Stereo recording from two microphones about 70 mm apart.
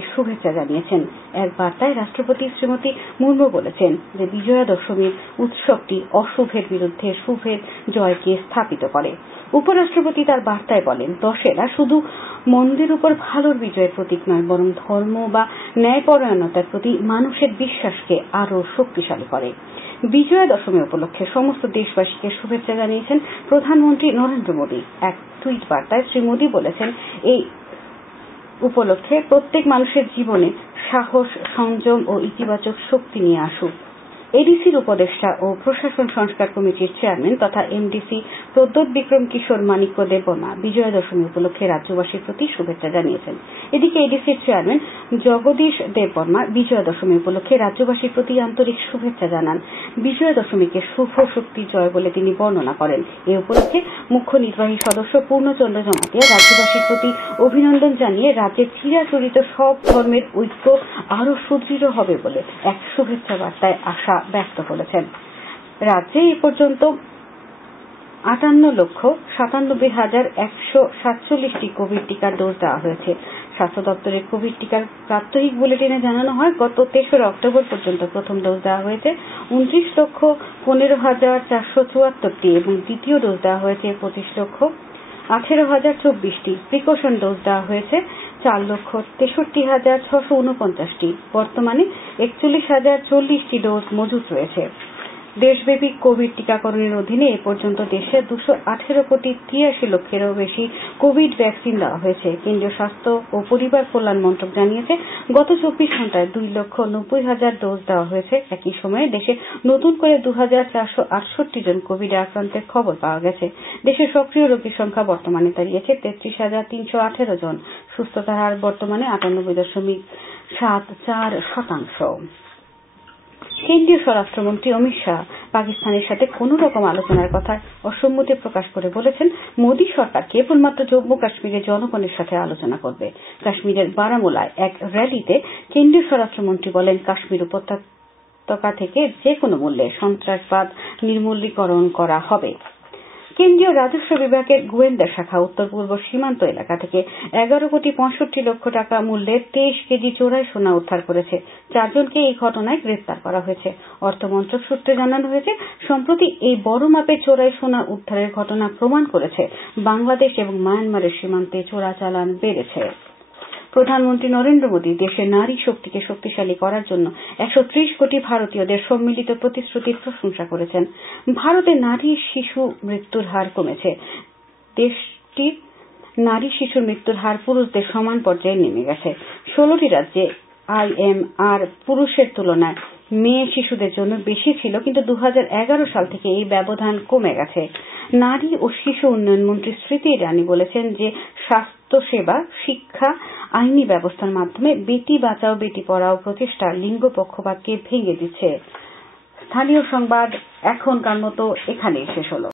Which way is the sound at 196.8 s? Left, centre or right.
Left.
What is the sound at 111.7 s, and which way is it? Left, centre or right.
A woman's voice, left.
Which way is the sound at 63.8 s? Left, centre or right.
Left.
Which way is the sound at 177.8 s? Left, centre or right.
Left.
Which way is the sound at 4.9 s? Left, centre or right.
Centre.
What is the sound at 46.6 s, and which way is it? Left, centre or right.
Speech, left.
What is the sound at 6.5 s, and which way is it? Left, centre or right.
A woman's voice, left.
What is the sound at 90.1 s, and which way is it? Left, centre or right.
Speech, left.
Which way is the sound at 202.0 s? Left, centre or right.
Left.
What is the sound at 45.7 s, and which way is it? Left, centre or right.
Speech, left.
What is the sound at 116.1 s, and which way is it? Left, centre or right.
Speech, left.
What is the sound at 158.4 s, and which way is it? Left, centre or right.
Speech, left.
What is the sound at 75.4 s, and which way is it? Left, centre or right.
A woman's voice, left.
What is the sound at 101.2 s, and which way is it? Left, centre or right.
A woman's voice, left.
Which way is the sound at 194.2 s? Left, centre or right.
Left.